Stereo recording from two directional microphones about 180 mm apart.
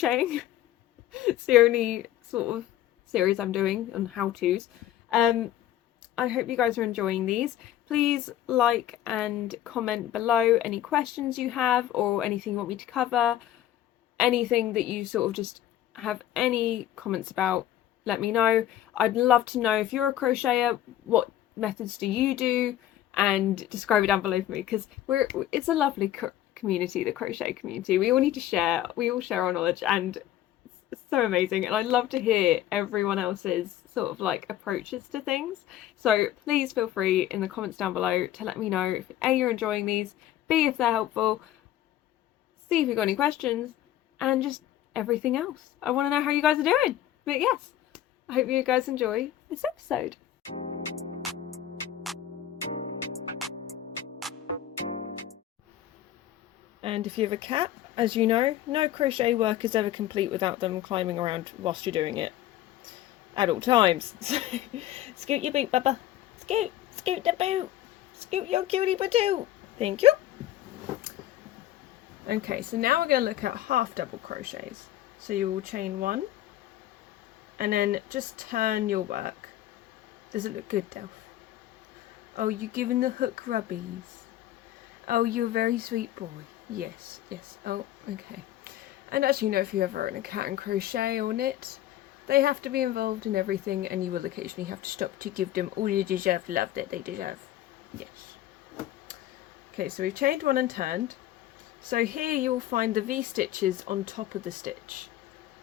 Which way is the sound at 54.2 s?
Centre (ahead or behind).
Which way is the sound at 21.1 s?
Centre (ahead or behind).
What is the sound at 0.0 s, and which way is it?
A woman's voice, centre (ahead or behind).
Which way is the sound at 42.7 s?
Centre (ahead or behind).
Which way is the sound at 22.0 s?
Centre (ahead or behind).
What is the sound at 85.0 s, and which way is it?
Speech, 50° right (ahead or behind).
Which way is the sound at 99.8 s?
50° right (ahead or behind).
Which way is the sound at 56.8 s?
30° right (ahead or behind).